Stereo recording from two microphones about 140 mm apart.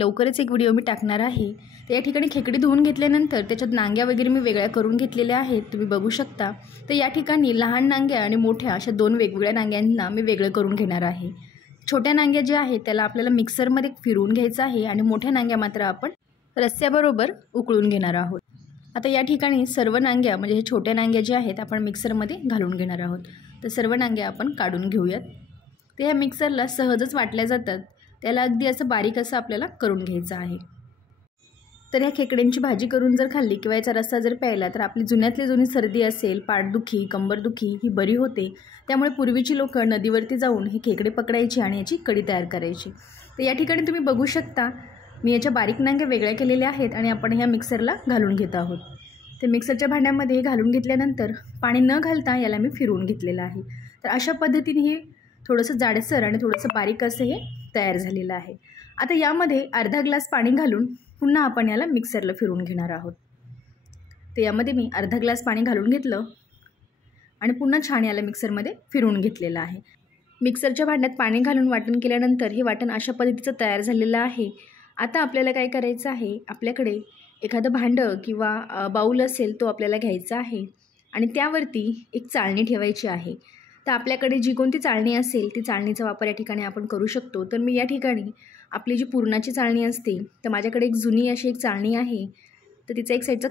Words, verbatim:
लवकरच एक व्हिडिओ मी टाकणार आहे। तर या ठिकाणी खेकडी धुवून घेतल्यानंतर त्याच्यात नांग्या वगैरे मी वेगळ्या करून घेतलेल्या आहेत, तुम्ही बघू शकता। तर या ठिकाणी लहान नांग्या आणि मोठ्या अशा दोन वेगवेगळ्या नांग्यांना मी वेगळं करून घेणार आहे। छोट्या नांग्या ज्या आहेत त्याला आपल्याला मिक्सरमध्ये फिरवून घ्यायचं आहे आणि मोठ्या नांग्या मात्र आपण रस्स्याबरोबर उकळून घेणार आहोत। आता या ठिकाणी सर्व नांग्या म्हणजे हे छोट्या नांग्या ज्या आहेत आपण मिक्सरमध्ये घालून घेणार आहोत। तर सर्व नांग्या आपण काढून घेऊयात। ते ह्या मिक्सरला सहजच वाटल्या जातात, त्याला अगदी असं बारीक असं आपल्याला करून घ्यायचं आहे। तर ह्या खेकड्यांची भाजी करून जर खाल्ली किंवा याचा रस्सा जर प्यायला तर आपली जुन्यातली जुनी सर्दी असेल, पाठदुखी, कंबरदुखी ही बरी होते। त्यामुळे पूर्वीची लोक नदीवरती जाऊन हे खेकडे पकडायची आणि याची कढी तयार करायची। तर या ठिकाणी तुम्ही बघू शकता मी याच्या बारीक नांग्या वेगळ्या केलेल्या आहेत आणि आपण ह्या मिक्सरला घालून घेत आहोत। ते मिक्सरच्या भांड्यामध्ये हे घालून घेतल्यानंतर पाणी न घालता याला मी फिरवून घेतलेलं आहे। तर अशा पद्धतीने हे थोडंसं जाडसर आणि थोडंसं बारीक असं हे तयार झालेलं आहे। आता यामध्ये अर्धा ग्लास पाणी घालून पुन्हा आपण याला मिक्सरला फिरवून घेणार आहोत। तर यामध्ये मी अर्धा ग्लास पाणी घालून घेतलं आणि पुन्हा छान याला मिक्सरमध्ये फिरवून घेतलेलं आहे। मिक्सरच्या भांड्यात पाणी घालून वाटण केल्यानंतर हे वाटण अशा पद्धतीचं तयार झालेलं आहे। आता आपल्याला काय करायचं आहे, आपल्याकडे एखादं भांडं किंवा बाऊल असेल तो आपल्याला घ्यायचा आहे आणि त्यावरती एक चाळणी ठेवायची आहे। तर आपल्याकडे जी कोणती चाळणी असेल ती चाळणीचा वापर या ठिकाणी आपण करू शकतो। तर मी या ठिकाणी आपली जी पुरणाची चाळणी असते तर माझ्याकडे एक जुनी अशी एक चाळणी आहे, तर तिचा एक साईडचा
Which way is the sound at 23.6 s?
30° left (ahead or behind).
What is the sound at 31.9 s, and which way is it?
A woman's voice, 35° left (ahead or behind).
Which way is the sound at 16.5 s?
45° left (ahead or behind).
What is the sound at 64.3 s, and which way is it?
Speech, 20° left (ahead or behind).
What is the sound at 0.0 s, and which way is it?
A woman's voice, 40° left (ahead or behind).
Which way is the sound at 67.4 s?
20° left (ahead or behind).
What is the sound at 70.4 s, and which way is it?
A woman's voice, 15° left (ahead or behind).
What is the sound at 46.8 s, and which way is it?
Speech, 30° left (ahead or behind).